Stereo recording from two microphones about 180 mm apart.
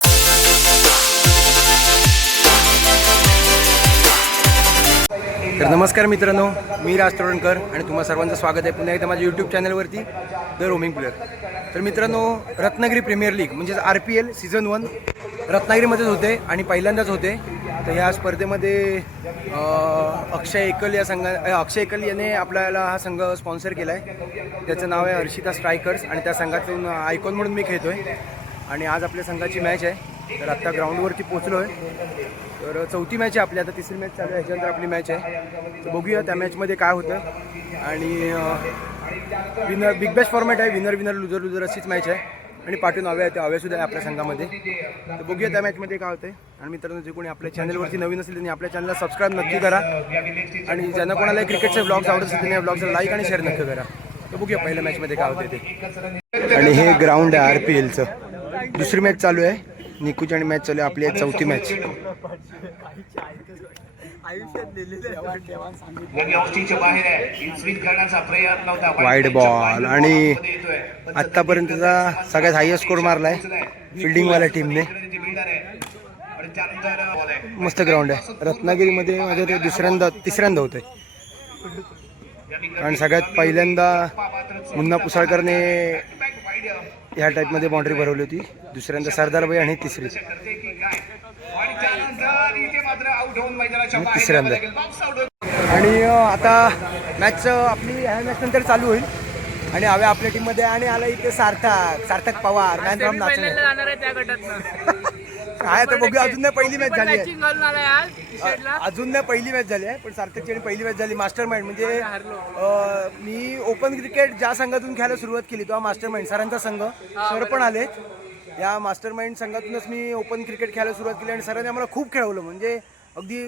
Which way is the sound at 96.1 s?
5° right (ahead or behind).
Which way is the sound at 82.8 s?
5° right (ahead or behind).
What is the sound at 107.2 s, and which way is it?
A man's voice, 20° left (ahead or behind).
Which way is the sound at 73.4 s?
50° left (ahead or behind).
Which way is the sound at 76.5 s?
50° left (ahead or behind).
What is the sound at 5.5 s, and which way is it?
A man's voice, centre (ahead or behind).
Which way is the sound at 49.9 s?
70° left (ahead or behind).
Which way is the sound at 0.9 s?
Centre (ahead or behind).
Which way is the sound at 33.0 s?
5° left (ahead or behind).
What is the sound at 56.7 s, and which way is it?
A man's voice, 20° right (ahead or behind).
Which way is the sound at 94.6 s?
80° left.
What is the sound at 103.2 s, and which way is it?
A man's voice, 10° left (ahead or behind).